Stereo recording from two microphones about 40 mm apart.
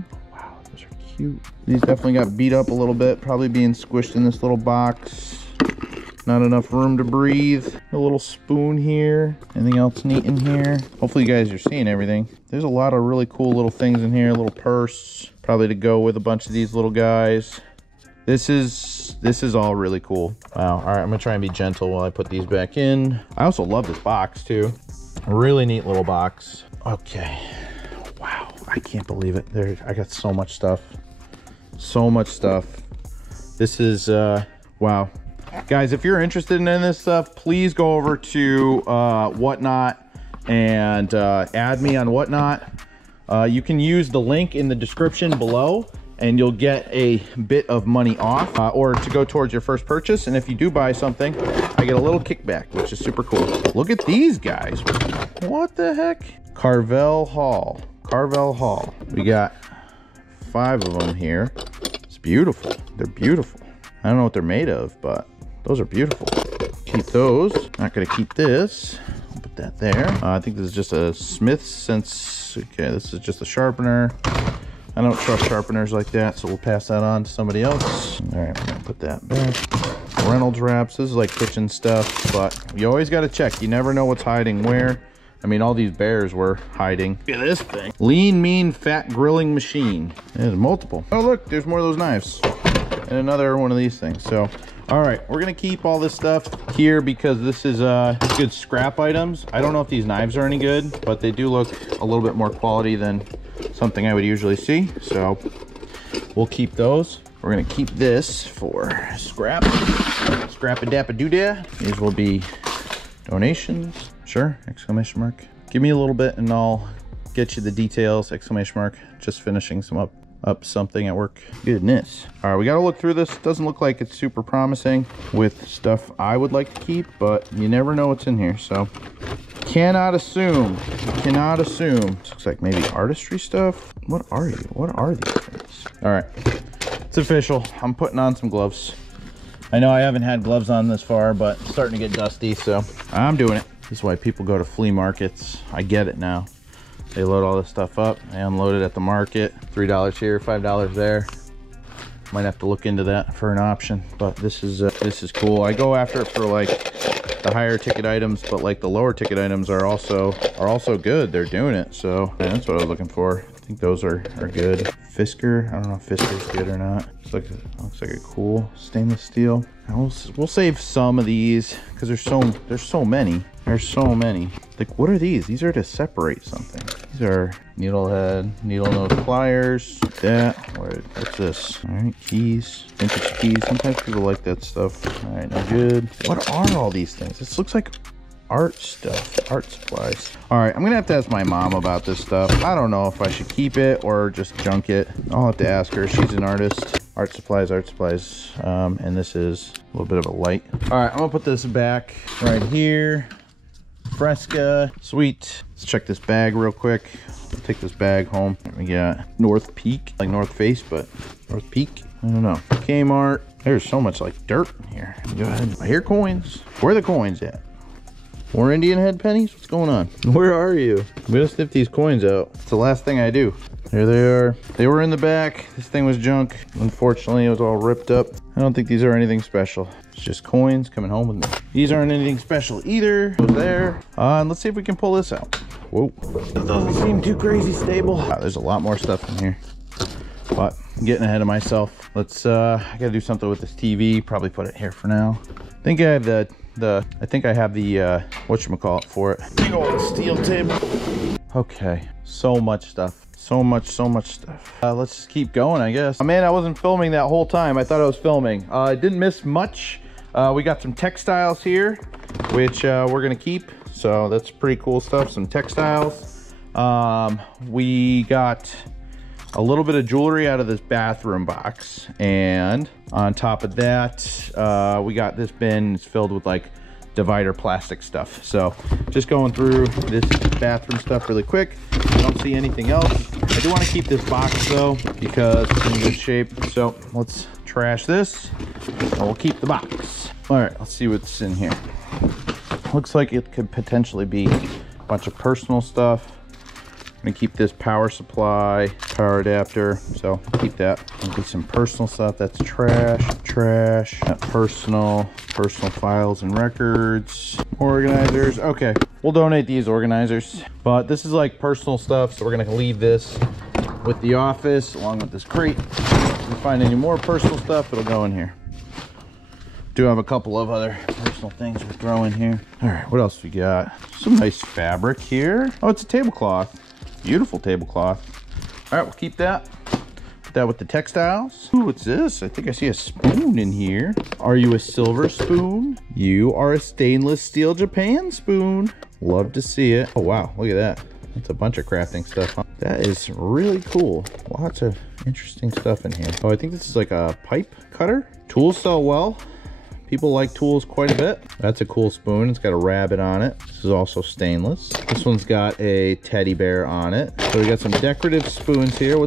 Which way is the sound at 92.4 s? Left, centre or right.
Centre.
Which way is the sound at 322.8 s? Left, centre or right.
Right.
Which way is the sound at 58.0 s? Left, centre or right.
Centre.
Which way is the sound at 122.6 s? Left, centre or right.
Right.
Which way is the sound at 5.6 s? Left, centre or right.
Centre.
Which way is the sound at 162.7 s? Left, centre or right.
Centre.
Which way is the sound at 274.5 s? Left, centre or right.
Centre.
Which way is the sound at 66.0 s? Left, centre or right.
Centre.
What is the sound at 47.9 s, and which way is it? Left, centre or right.
Speech, centre.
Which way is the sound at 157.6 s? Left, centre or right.
Centre.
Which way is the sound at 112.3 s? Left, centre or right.
Centre.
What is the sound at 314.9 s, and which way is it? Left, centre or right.
Speech, left.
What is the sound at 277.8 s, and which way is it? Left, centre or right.
Speech, right.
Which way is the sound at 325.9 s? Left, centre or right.
Right.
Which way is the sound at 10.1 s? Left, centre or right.
Centre.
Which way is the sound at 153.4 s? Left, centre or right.
Left.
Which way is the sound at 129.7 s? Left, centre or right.
Right.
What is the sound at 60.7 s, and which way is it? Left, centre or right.
Speech, left.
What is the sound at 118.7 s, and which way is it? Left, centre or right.
Speech, left.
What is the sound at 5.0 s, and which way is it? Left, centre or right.
Speech, centre.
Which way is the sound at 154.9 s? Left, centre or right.
Left.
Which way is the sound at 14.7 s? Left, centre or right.
Centre.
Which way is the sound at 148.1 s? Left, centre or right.
Centre.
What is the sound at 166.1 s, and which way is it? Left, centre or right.
Speech, centre.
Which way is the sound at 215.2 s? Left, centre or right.
Left.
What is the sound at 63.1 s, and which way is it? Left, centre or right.
Speech, centre.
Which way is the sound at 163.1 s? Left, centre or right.
Centre.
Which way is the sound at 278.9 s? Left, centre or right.
Left.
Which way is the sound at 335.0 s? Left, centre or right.
Right.